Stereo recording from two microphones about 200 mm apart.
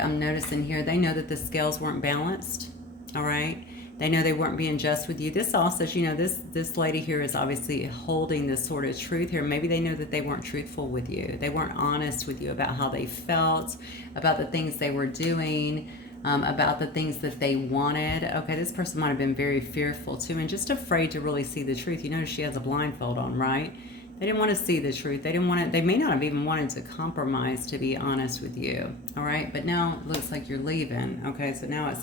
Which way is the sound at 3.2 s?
50° left (ahead or behind).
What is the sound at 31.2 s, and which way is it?
Speech, 45° left (ahead or behind).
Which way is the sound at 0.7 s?
55° left (ahead or behind).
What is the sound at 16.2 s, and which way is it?
Speech, 55° left (ahead or behind).